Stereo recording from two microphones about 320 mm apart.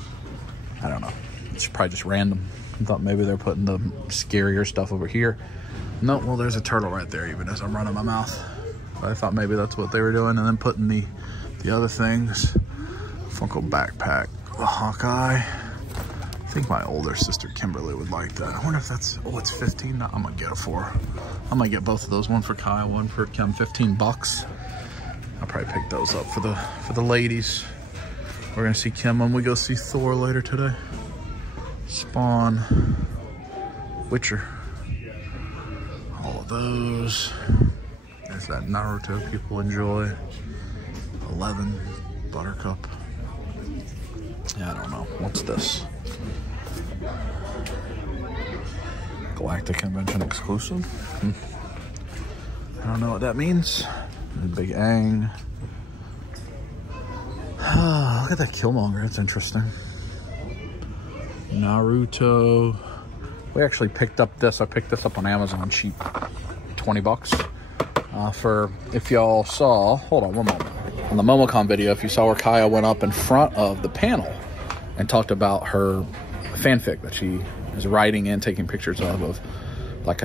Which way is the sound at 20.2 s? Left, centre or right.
Centre.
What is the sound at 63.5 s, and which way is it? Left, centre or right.
A man's voice, centre.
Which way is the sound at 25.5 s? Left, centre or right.
Centre.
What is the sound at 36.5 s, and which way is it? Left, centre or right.
Speech, centre.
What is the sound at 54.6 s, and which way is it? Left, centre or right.
Speech, centre.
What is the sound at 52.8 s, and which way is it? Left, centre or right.
Speech, centre.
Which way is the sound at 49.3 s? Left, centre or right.
Centre.